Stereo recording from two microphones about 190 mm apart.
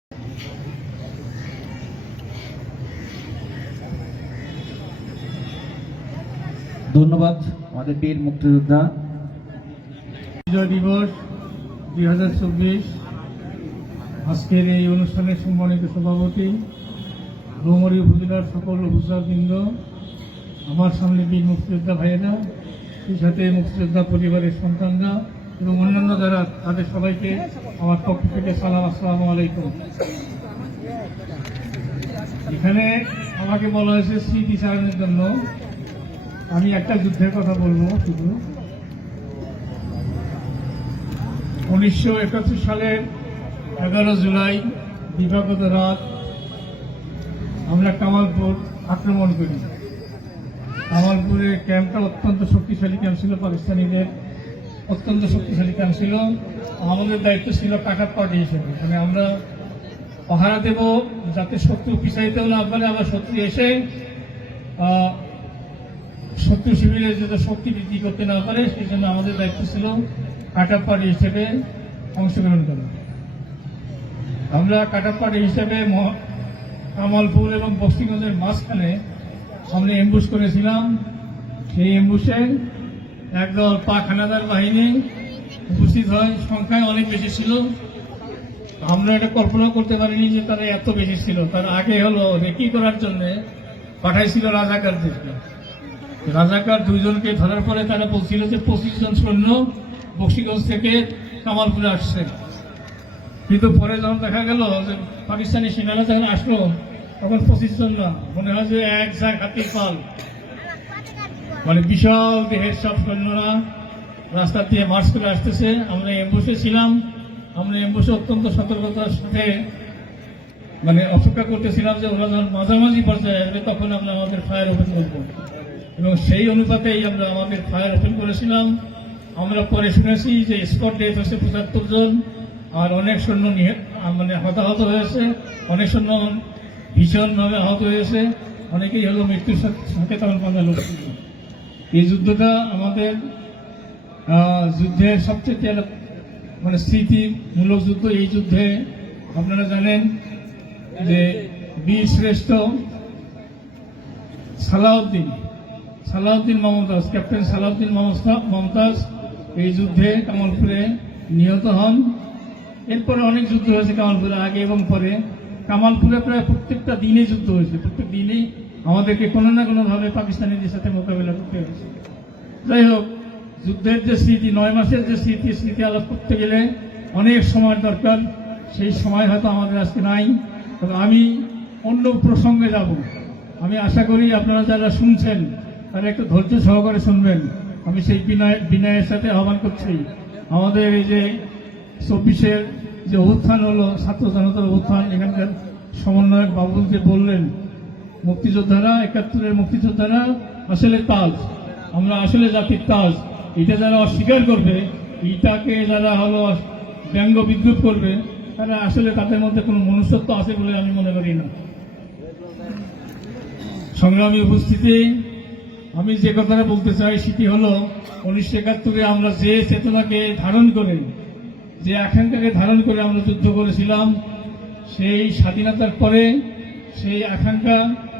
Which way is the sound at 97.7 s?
40° right (ahead or behind).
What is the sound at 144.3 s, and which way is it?
A man's voice, 45° left (ahead or behind).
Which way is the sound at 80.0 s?
40° left (ahead or behind).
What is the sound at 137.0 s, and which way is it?
Speech, 40° left (ahead or behind).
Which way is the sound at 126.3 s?
35° left (ahead or behind).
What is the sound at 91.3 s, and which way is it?
A man's voice, 45° left (ahead or behind).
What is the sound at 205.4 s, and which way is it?
Speech, 45° left (ahead or behind).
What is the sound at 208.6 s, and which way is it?
A man's voice, 45° left (ahead or behind).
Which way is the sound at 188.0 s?
55° left (ahead or behind).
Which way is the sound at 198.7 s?
50° left (ahead or behind).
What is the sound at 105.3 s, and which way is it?
A man's voice, 30° left (ahead or behind).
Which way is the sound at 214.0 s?
45° left (ahead or behind).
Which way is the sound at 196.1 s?
55° left (ahead or behind).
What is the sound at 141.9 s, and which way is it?
A man's voice, 45° left (ahead or behind).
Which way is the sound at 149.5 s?
50° left (ahead or behind).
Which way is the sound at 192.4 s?
50° left (ahead or behind).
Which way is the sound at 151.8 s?
50° left (ahead or behind).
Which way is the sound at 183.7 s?
50° left (ahead or behind).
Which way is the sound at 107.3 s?
40° left (ahead or behind).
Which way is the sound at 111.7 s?
40° left (ahead or behind).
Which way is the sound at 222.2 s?
40° left (ahead or behind).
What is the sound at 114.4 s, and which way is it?
A man's voice, 40° left (ahead or behind).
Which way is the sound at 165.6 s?
50° left (ahead or behind).